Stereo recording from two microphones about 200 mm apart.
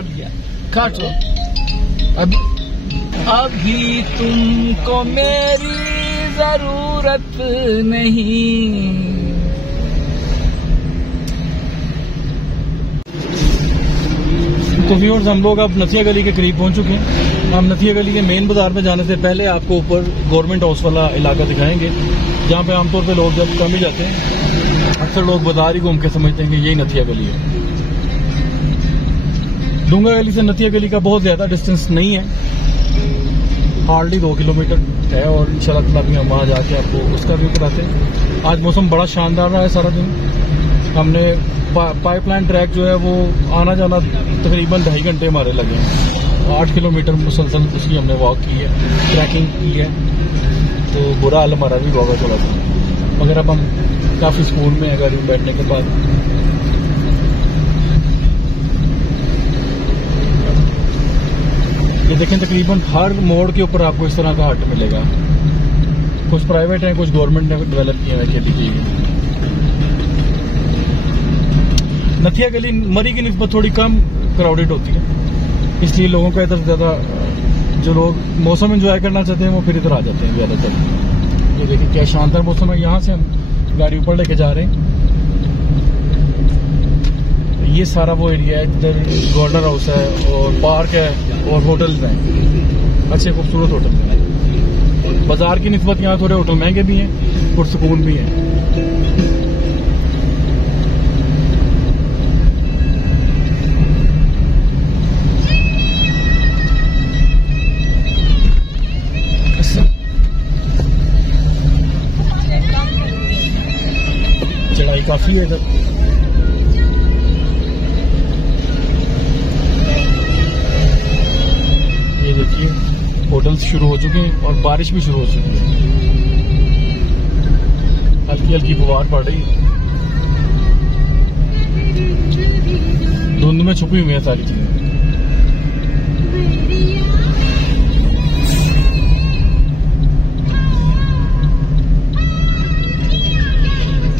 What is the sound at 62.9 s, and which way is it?
Speech, 20° left (ahead or behind).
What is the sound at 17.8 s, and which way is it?
A man's voice, 20° left (ahead or behind).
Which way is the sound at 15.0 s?
20° left (ahead or behind).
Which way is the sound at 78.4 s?
20° left (ahead or behind).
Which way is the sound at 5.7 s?
5° left (ahead or behind).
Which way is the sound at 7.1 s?
30° right (ahead or behind).